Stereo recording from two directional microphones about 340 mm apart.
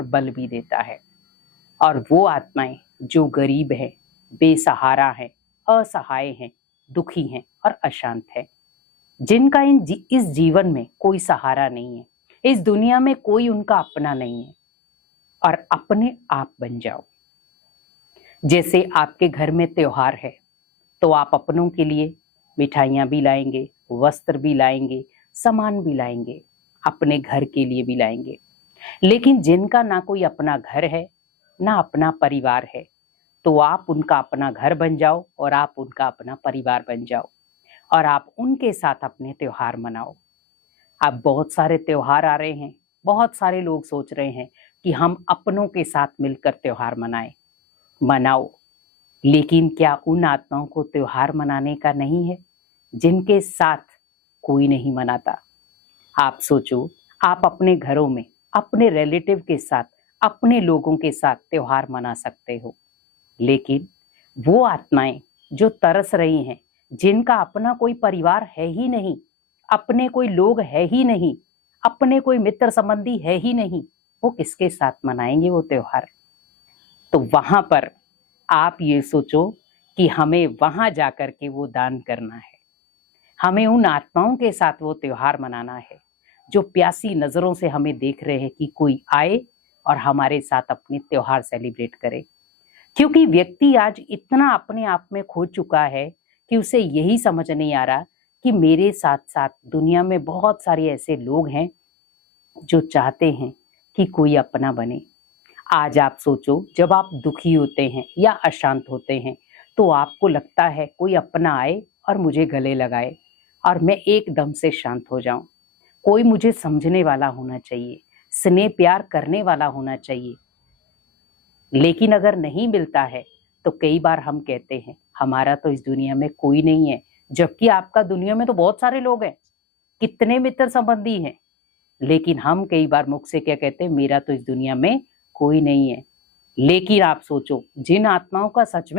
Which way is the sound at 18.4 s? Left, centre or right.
Centre.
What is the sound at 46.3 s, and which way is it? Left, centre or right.
A woman's voice, centre.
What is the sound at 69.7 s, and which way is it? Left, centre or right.
Speech, centre.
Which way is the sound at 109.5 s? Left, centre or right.
Centre.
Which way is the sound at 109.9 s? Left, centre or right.
Centre.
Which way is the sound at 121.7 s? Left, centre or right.
Centre.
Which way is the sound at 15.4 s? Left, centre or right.
Centre.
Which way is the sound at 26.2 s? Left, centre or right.
Left.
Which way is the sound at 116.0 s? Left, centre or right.
Centre.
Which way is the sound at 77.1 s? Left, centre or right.
Centre.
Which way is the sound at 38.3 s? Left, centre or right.
Centre.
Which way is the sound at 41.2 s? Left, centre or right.
Centre.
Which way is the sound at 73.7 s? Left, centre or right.
Left.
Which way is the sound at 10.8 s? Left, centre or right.
Left.